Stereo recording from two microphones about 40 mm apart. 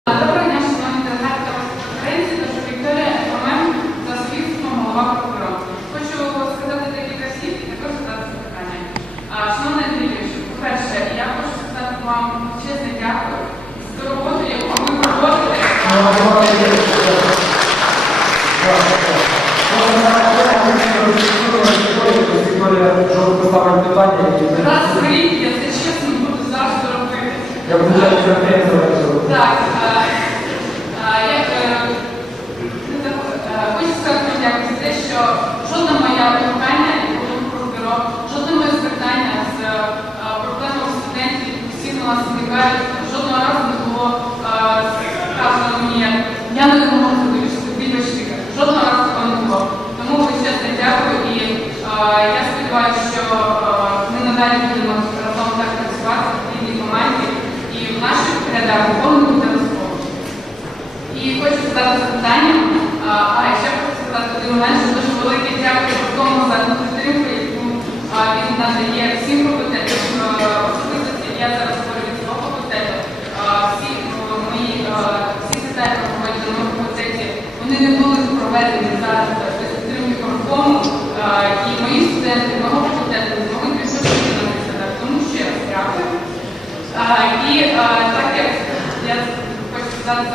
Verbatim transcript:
Добрий дня, шановні делегати та конференції, тож Вікторія Фомен за свідством голова прокурора. Хочу сказати декілька слів і також задати запитання. Шановний Андрійович, по-перше, я хочу сказати вам чесне дякую за роботу, яку ви проводите. Раз в рік я це чесно буду завжди робити. Я буду так. Хочу сказати дякую за те, що жодна моя прохання і прокурор, жодне моє звертання з проблемами студентів постійно нас зникають, жодного разу не було сказано мені, я не можу вибачити, жодного разу такого не було. Тому ви чесно дякую і я сподіваюся, що ми надалі будемо разом так працювати в рідній команді і в наших рядах повинно буде розповідь. І хочу задати запитання, а ще хочу сказати один момент, що дуже велике дякую Верховному за підтримку, яку він надає всім факультетам, особистості, я зараз говорю від свого факультету, всі мої всі сестри, які проводять на моєму факультеті, вони не були проведені зараз без підтримки Верховного, і мої студенти мого факультету не змогли присутні на цих, тому ще раз дякую. І так як я хочу сказати,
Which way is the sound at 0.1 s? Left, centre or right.
Centre.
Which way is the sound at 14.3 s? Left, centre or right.
Centre.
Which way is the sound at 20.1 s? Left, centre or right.
Centre.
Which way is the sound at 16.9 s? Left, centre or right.
Left.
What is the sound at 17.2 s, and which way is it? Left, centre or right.
Applause, centre.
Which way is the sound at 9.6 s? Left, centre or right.
Centre.